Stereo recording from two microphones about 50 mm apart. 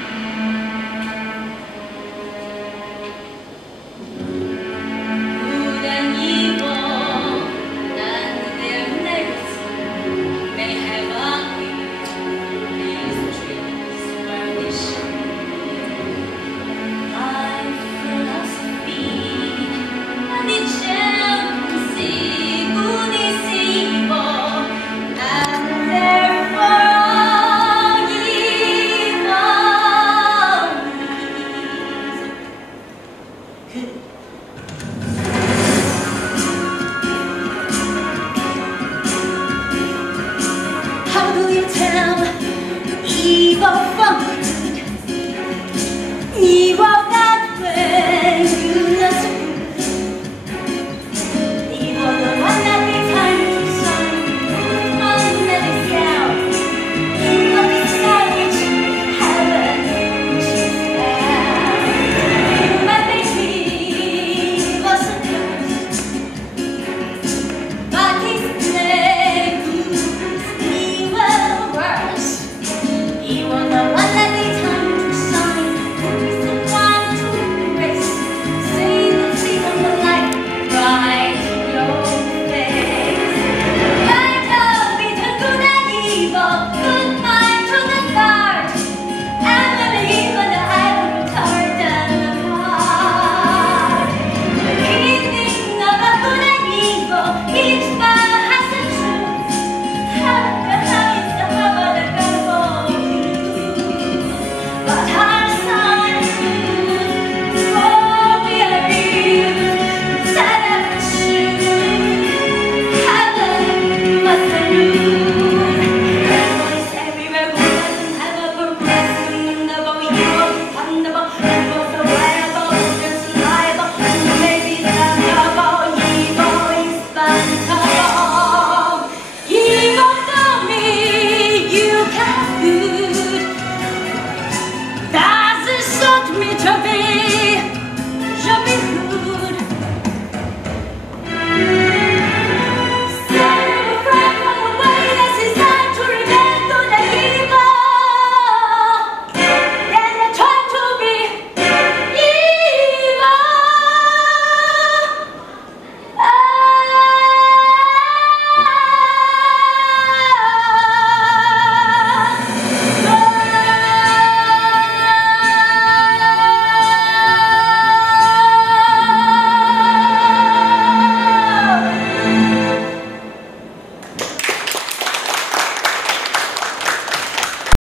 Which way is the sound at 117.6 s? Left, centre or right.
Right.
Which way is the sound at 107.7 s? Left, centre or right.
Centre.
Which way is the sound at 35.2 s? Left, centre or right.
Centre.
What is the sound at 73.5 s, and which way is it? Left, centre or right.
Music, centre.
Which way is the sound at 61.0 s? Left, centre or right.
Centre.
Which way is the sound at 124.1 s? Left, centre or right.
Right.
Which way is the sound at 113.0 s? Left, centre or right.
Centre.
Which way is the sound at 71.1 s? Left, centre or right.
Centre.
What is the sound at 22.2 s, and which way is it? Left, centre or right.
Music, centre.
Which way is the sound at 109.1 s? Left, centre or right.
Centre.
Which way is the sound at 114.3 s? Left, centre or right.
Centre.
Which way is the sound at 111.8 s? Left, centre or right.
Right.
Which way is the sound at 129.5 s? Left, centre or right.
Centre.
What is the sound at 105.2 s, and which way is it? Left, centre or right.
Music, centre.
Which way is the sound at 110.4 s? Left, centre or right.
Centre.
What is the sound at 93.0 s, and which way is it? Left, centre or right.
Music, centre.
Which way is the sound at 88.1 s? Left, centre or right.
Centre.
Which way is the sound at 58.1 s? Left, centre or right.
Centre.